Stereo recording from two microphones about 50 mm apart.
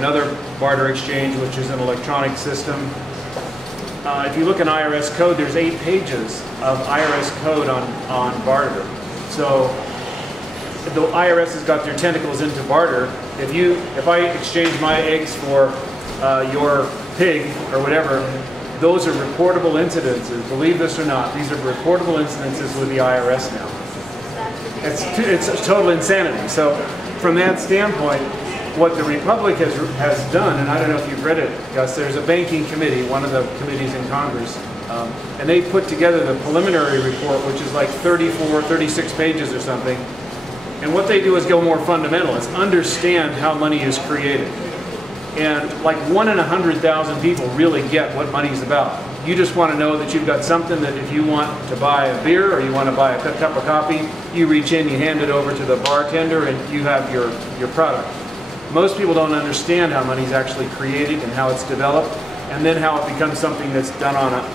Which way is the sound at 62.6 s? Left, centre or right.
Centre.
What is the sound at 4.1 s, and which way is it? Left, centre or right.
Speech, centre.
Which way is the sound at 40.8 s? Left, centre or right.
Centre.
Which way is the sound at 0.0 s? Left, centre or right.
Centre.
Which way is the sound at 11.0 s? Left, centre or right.
Centre.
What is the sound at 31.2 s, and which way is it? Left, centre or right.
Speech, centre.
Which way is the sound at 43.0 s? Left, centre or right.
Centre.